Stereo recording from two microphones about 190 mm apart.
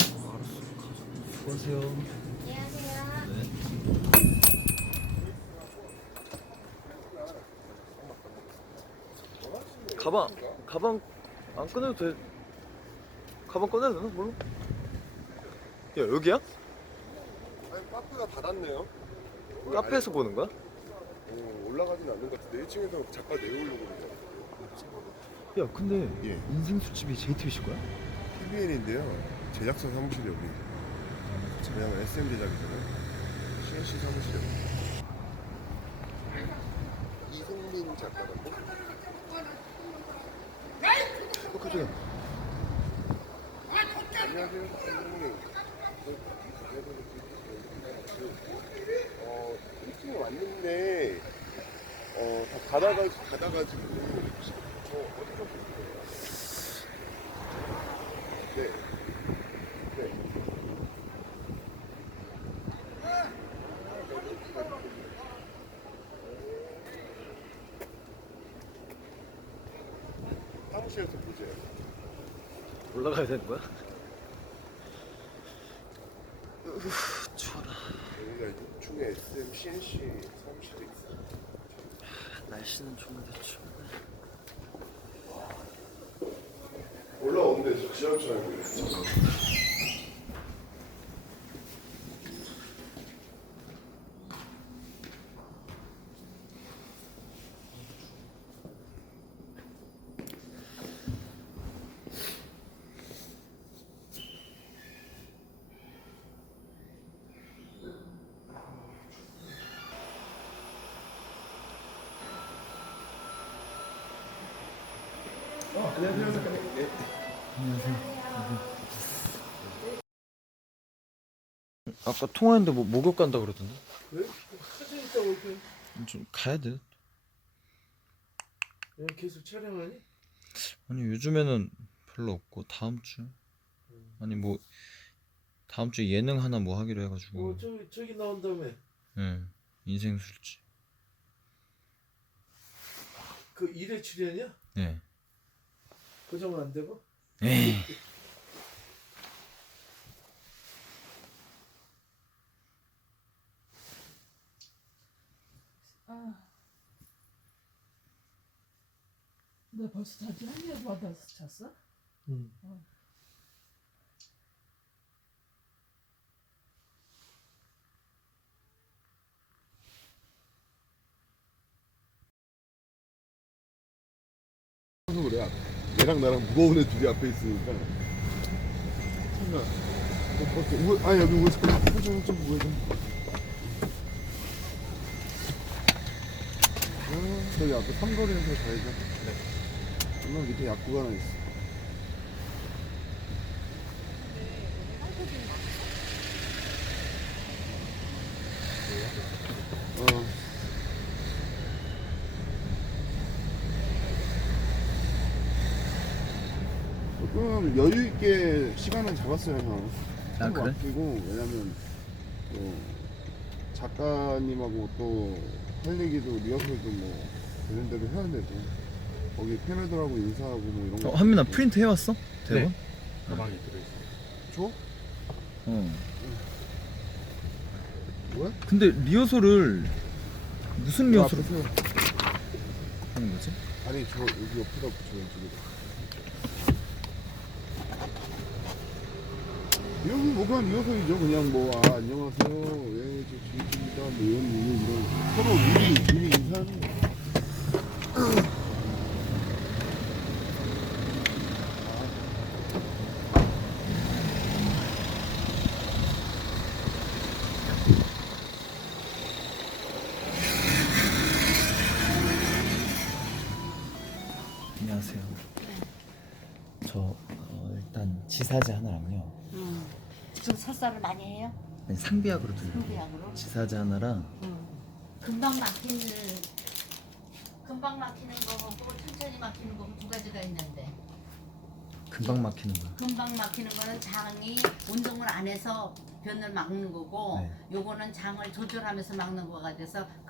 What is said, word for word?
수고하세요. 안녕하세요. 네. 가방, 가방 안 꺼내도 돼. 가방 꺼내도 되나? 뭘로? 야, 여기야? 아니, 카페가 닫았네요. 카페에서 아니, 보는 거야? 오, 올라가진 않는 것 같은데 일 층에서 잠깐 내려오려고 그러는 거야. 야, 근데 예. 인생수집이 제이티비씨 거야? 티비엔인데요. 제작사 사무실이 여기. 왜냐면 에스엠 제작이잖아요. 씨엔씨 사무실이 여기. 이승민 작가라고? 어, 깜짝이야. 안녕하세요, 선생님. 어, 일 층에 왔는데, 어, 다 닫아가, 닫아가지고, 어, 어디서 보세요? 네. 네. 사무실에서 보세요. 올라가야 되는 거야? 으, 추워라. 여기가 육 층에 에스엠 씨엔씨 사무실이 있어. 날씨는 좋은데 춥네. 올라오는데 지하철 잠깐. 어, 안녕하세요, 작가님. 네. 안녕하세요. 아까 통화했는데 뭐 목욕 간다 그러던데? 왜? 사진 있다고 이렇게. 좀 가야 돼. 야, 계속 촬영하니? 아니, 요즘에는 별로 없고 다음 주. 음. 아니 뭐 다음 주에 예능 하나 뭐 하기로 해가지고. 어, 저기 저기 나온다며. 네, 인생 술집. 그 일 회 출연이야? 네. 고정은 안 되고? 에이. 아, 너 벌써 자기 한 시간 받아서 잤어? 응. 어. 그래. 얘랑 나랑 무거운 애 둘이 앞에 있으니까. 뭔가 어, 아 여기 우회 좀 좀 우회 좀. 아, 저기 앞에 삼거리에서 가야죠. 네. 정말 밑에 약국가 하나 있어. 어. 조금 여유 있게 시간을 잡았어요, 형. 아, 그래? 아끼고, 왜냐면 또 작가님하고 또 할 얘기도 리허설도 뭐 되는 대로 해야 되고 거기 패널들하고 인사하고 뭐 이런 거. 어, 한민아 프린트 해왔어? 대본? 네. 가방에 들어있어. 줘? 어. 응. 뭐야? 근데 리허설을 무슨 리허설을 하는 거지? 아니 저 여기 옆에다 붙여 왼쪽에다. 이런 뭐 그냥 리허설이죠. 그냥 뭐 아 안녕하세요, 예, 저 지휘입니다. 뭐 이런 이런 이런 서로 미리 미리 인사하는 거. 안녕하세요. 저 어, 일단 지사제 하나랑요. 음. 좀 설사를 많이 해요? 아니, 상비약으로 들려요. 상비약으로? 지사제 하나랑. 음. 금방 막히는 금방 막히는 거하고 천천히 막히는 거 두 가지가 있는데. 금방 막히는 거. 금방 막히는 거는 장이 운동을 안 해서 변을 막는 거고, 네. 요거는 장을 조절하면서 막는 거가 돼서.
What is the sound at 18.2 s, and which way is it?
Speech, 30° left (ahead or behind).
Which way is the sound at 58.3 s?
65° left (ahead or behind).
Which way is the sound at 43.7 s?
45° left (ahead or behind).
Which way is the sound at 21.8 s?
65° left (ahead or behind).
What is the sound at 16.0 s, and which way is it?
Speech, 5° left (ahead or behind).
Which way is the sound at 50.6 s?
45° left (ahead or behind).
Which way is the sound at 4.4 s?
25° left (ahead or behind).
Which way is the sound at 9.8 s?
5° left (ahead or behind).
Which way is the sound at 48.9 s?
65° left (ahead or behind).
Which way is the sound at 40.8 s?
40° left (ahead or behind).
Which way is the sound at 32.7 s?
70° right (ahead or behind).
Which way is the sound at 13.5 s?
5° left (ahead or behind).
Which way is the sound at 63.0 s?
65° left (ahead or behind).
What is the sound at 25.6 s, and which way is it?
Speech, 5° left (ahead or behind).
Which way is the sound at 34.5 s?
45° right (ahead or behind).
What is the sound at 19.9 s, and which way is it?
Speech, 5° left (ahead or behind).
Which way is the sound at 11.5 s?
10° left (ahead or behind).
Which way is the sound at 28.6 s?
50° left (ahead or behind).